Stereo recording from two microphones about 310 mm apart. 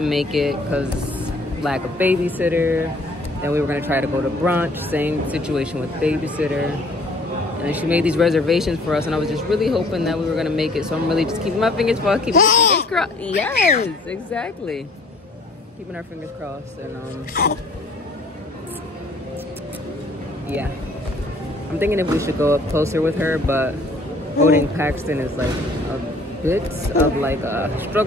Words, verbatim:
Make it because lack of babysitter. Then we were gonna try to go to brunch, same situation with babysitter. And then she made these reservations for us and I was just really hoping that we were gonna make it. So I'm really just keeping my fingers crossed, keeping my fingers crossed. Yes, exactly. Keeping our fingers crossed and um, yeah. I'm thinking if we should go up closer with her, but Boating Paxton is like a bit of like a struggle.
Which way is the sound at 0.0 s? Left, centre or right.
Centre.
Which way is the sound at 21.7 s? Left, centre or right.
Centre.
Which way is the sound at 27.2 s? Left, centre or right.
Centre.